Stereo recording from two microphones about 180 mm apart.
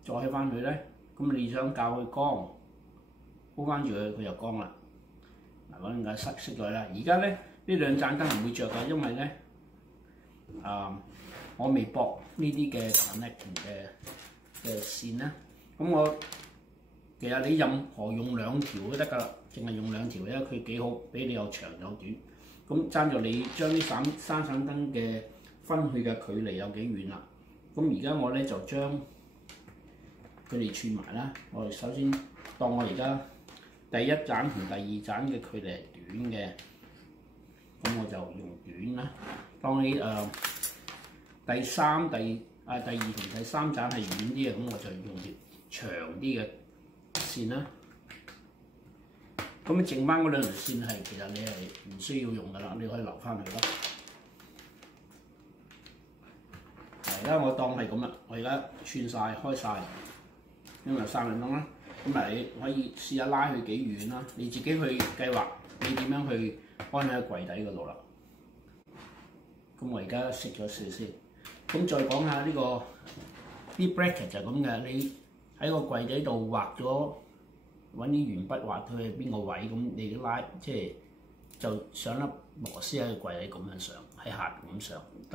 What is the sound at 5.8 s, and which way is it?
Speech, 5° right (ahead or behind).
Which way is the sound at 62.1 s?
15° right (ahead or behind).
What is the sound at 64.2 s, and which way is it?
Speech, centre (ahead or behind).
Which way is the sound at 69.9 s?
15° right (ahead or behind).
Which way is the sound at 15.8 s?
5° right (ahead or behind).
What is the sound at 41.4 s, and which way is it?
A man's voice, 10° right (ahead or behind).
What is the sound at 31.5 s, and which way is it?
Speech, 25° right (ahead or behind).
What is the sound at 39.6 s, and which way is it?
A man's voice, 10° right (ahead or behind).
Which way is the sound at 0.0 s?
5° right (ahead or behind).